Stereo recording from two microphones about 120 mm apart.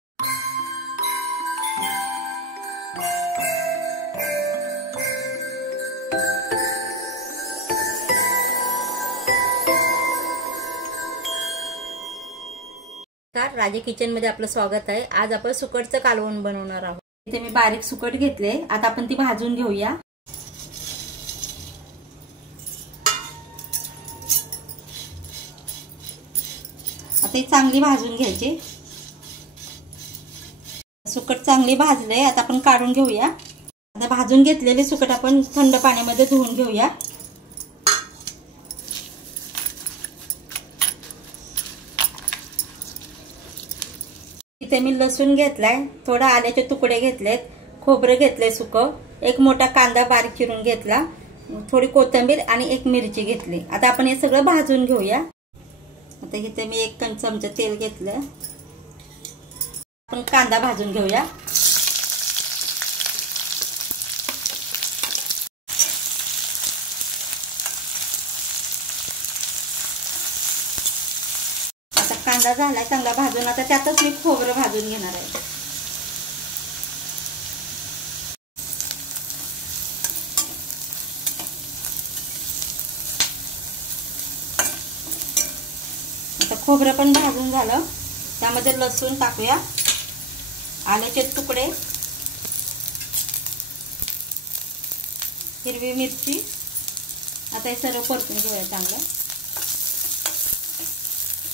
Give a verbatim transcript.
राजे किचन मध्ये आपलं स्वागत आहे। आज आपण सुकटचं कालवण बनवणार आहोत। इथे मी बारीक सुकट घेतले, आता आपण ती भाजून घेऊया। आता ही चांगली भाजून घ्यायची। सुकट चांगली भाजले, आता आपण काढून घेऊया। आता भाजून घेतलेले सुकट आपण थंड पाण्यामध्ये धुवून घेऊया। इथे मी लसूण घेतलाय, थोडा आल्याचे तुकडे घेतलेत, खोबरे घेतले सुकं, एक मोठा कांदा बारीक चिरून घेतला, थोडी कोथिंबीर आणि एक मिरची घेतली। आता आपण हे सगळं भाजून घेऊया। आता इथे मी एक चमचा तेल घेतलं, आपण कांदा भाजून घेऊया। कांदा झालाय चांगला भाजून, आता त्यातच मी खोबरं भाजून घेणार आहे। आता खोबरं पण भाजून झालं, त्यामध्ये लसूण टाकूया, आल्याचे तुकडे, हिरवी मिरची। आता हे सर्व परतून घेऊया चांगलं।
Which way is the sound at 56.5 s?
90° right.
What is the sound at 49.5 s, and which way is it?
A woman's voice, 70° right (ahead or behind).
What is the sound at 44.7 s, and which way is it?
A woman's voice, 65° right (ahead or behind).